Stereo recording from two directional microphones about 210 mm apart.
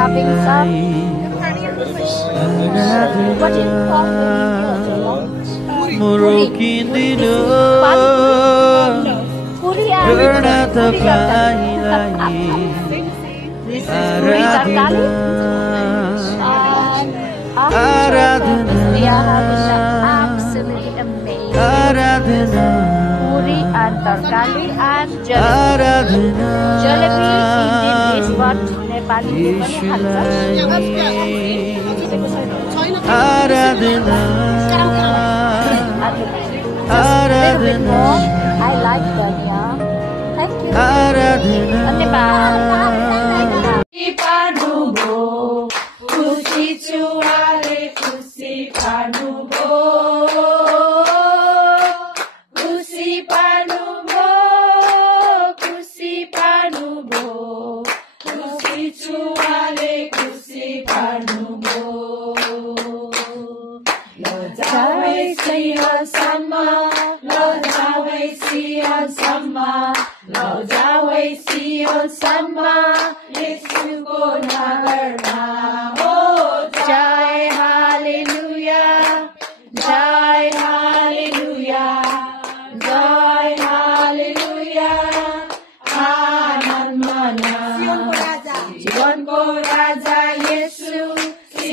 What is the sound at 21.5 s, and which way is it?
Music, centre (ahead or behind).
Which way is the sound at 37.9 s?
Centre (ahead or behind).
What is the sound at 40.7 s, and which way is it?
Music, centre (ahead or behind).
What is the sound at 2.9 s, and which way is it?
Music, centre (ahead or behind).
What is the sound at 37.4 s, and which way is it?
Speech, 15° right (ahead or behind).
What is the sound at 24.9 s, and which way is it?
Music, centre (ahead or behind).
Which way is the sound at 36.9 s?
Centre (ahead or behind).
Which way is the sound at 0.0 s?
Centre (ahead or behind).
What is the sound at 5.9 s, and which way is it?
Music, centre (ahead or behind).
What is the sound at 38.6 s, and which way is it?
Speech, 15° right (ahead or behind).